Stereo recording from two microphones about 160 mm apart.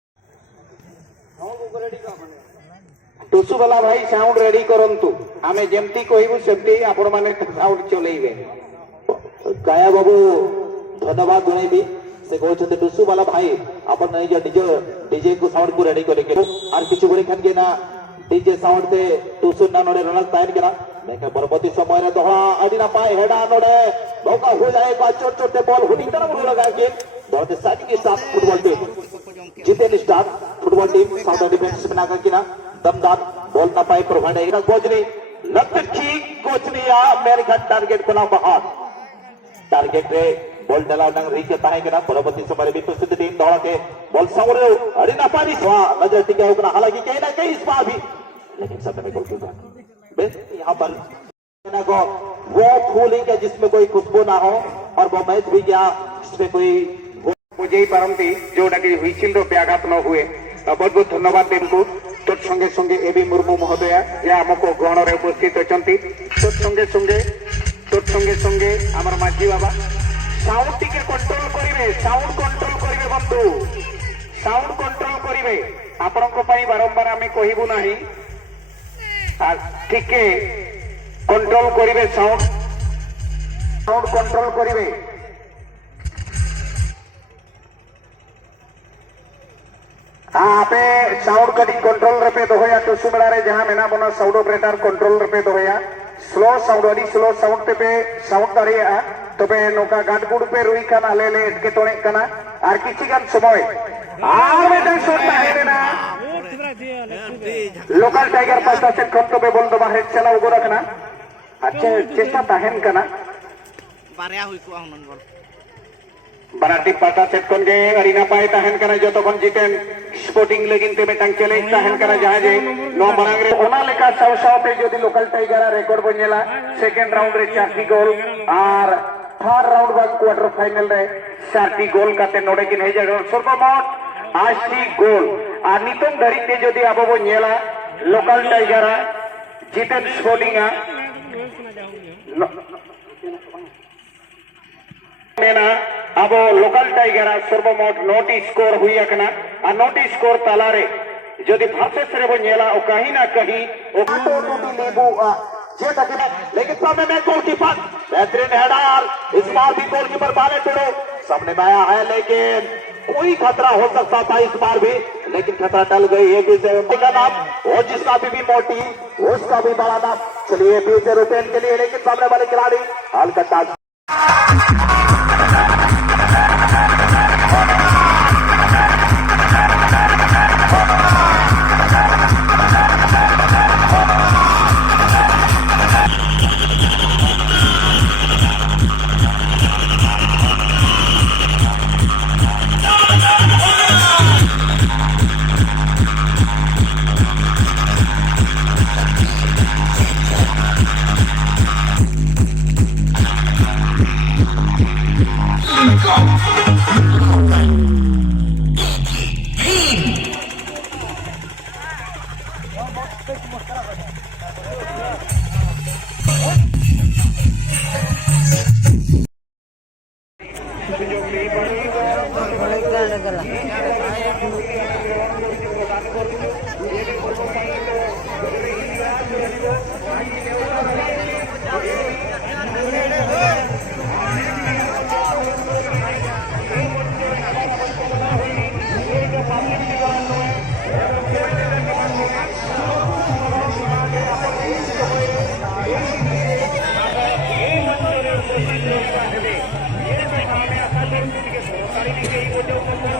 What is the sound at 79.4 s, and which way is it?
A man's voice, 30° right (ahead or behind).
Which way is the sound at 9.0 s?
35° right (ahead or behind).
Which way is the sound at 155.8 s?
20° right (ahead or behind).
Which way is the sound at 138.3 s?
Centre (ahead or behind).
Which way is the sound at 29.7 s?
35° right (ahead or behind).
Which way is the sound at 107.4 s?
30° right (ahead or behind).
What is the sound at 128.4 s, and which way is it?
Mantra, 15° right (ahead or behind).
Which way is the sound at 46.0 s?
40° right (ahead or behind).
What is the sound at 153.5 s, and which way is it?
A man's voice, 50° right (ahead or behind).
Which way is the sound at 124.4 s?
25° right (ahead or behind).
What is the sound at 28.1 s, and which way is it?
Speech, 60° right (ahead or behind).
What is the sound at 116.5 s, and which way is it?
A man's voice, 30° right (ahead or behind).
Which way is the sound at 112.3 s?
10° right (ahead or behind).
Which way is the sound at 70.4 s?
25° right (ahead or behind).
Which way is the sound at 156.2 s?
40° right (ahead or behind).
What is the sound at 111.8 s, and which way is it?
A man's voice, 20° right (ahead or behind).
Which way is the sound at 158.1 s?
25° right (ahead or behind).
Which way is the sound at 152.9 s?
50° right (ahead or behind).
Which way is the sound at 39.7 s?
45° right (ahead or behind).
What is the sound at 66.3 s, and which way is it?
Speech, 20° right (ahead or behind).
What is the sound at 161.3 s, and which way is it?
A man's voice, 20° right (ahead or behind).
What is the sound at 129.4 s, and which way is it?
A man's voice, 30° right (ahead or behind).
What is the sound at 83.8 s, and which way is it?
A man's voice, 20° right (ahead or behind).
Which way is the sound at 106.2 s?
85° right.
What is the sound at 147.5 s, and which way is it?
A man's voice, 35° right (ahead or behind).